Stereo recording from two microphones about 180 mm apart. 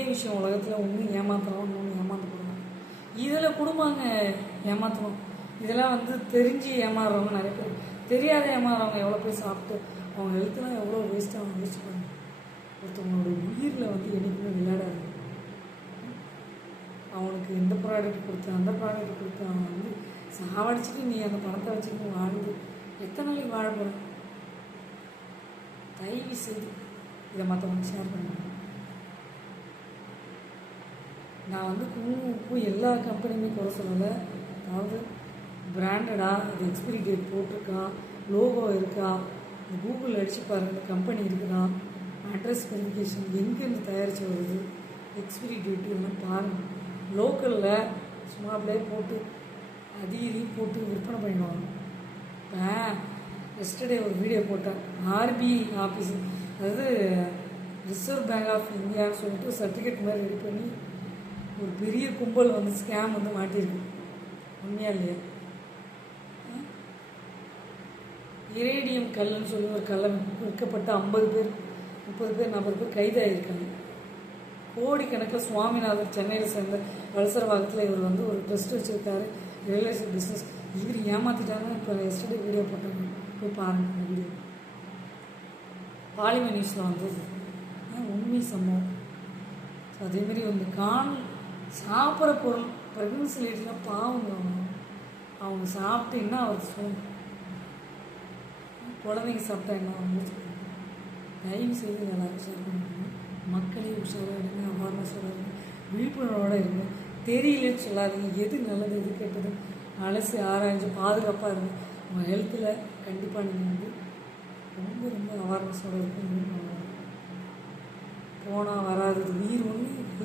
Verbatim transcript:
விஷயம் உலகத்தில் ஒன்று ஏமாத்துறோம், இன்னொன்று ஏமாற்றப்படுறாங்க. இதில் குடும்பங்க ஏமாற்றணும். இதெல்லாம் வந்து தெரிஞ்சு ஏமாறுறவங்க நிறைய பேர், தெரியாத ஏமாறுறவங்க எவ்வளோ பேர் சாப்பிட்டு அவங்க ஹெல்த்லாம் எவ்வளோ வேஸ்ட்டாக அவங்க வேஸ்ட் பண்ணாங்க. ஒருத்தவங்களோட உயிரில் வந்து என்றைக்குமே விளையாடாது. அவனுக்கு எந்த ப்ராடக்ட் கொடுத்து அந்த ப்ராடக்ட் கொடுத்து அவன் வந்து சாவடிச்சுட்டு நீ அந்த பணத்தை வச்சுட்டு வாழ்ந்து எத்தனை நாளைக்கு வாழ போகிற? தயவு செய்து இதை மற்றவங்க ஷேர் பண்ணுவேன். நான் வந்து பூ பூ எல்லா கம்பெனியுமே குறை சொல்லலை. அதாவது பிராண்டடாக அது எக்ஸ்பிரி டேட் போட்டிருக்கான், லோகோ இருக்கா, கூகுளில் அடித்து பாருங்கள் கம்பெனி இருக்குதா, அட்ரஸ் வெரிஃபிகேஷன் எங்கேருந்து தயாரித்து வருது, எக்ஸ்பிரி டேட் இதெல்லாம் பாருங்கள். லோக்கலில் சும்மா அப்படியே போட்டு அதி இதையும் போட்டு விற்பனை பண்ணிடுவாங்க. இப்போ எஸ்டர்டே ஒரு வீடியோ போட்டேன். ஆர்பிஐ ஆஃபீஸ், அதாவது ரிசர்வ் பேங்க் ஆஃப் இந்தியான்னு சொல்லிட்டு சர்டிஃபிகேட் மாதிரி ரெடி பண்ணி ஒரு பெரிய கும்பல் வந்து ஸ்கேம் வந்து மாட்டியிருக்கு. உண்மையா இல்லையா? இரேடியம் கல்லுன்னு சொல்லி ஒரு கல்லை விற்கப்பட்ட ஐம்பது பேர் முப்பது பேர் நாற்பது பேர் கைதாகிருக்காங்க. கோடிக்கணக்கில் சுவாமிநாதன் சென்னையில் சேர்ந்த வலசரவாகத்தில் இவர் வந்து ஒரு ட்ரஸ்ட் வச்சுருக்காரு, ரியல் எஸ்டேட் பிஸ்னஸ். இவர் ஏமாற்றிட்டாங்க. இப்போ எஸ்டர்டே வீடியோ போட்டாங்க, போய் பாருங்கள் அந்த வீடியோ. பாலிமர் நியூஸில் வந்தது உண்மை சம்பவம். ஸோ அதேமாரி வந்து கான் சாப்பிட்ற பொருள் ப்ரெக்னன்சி லேடிலாம் பாவங்க, அவங்க அவங்க சாப்பிட்டீங்கன்னா அவர் சொல்லணும். குழந்தைங்க சாப்பிட்டா என்ன அவங்க தயவு செய்து எல்லாரும் ஷேர் பண்ணுவாங்க. மக்களே உஷாராக இருங்க, அவேர்னஸோட இருங்க, விழிப்புணர்வோடு இருங்க. தெரியலன்னு சொல்லாதீங்க. எது நல்லது எது கெட்டது அலசி ஆராய்ஞ்சு பாதுகாப்பாக இருங்க. உங்கள் ஹெல்த்தில் கண்டிப்பாக நீங்கள் வந்து ரொம்ப ரொம்ப அவேர்னஸோடு இருக்கணும். போனால் வராது உயிர் ஒன்று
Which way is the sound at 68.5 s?
15° left (ahead or behind).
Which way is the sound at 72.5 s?
10° left (ahead or behind).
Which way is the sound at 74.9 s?
15° left (ahead or behind).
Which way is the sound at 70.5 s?
15° left (ahead or behind).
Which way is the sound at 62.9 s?
15° left (ahead or behind).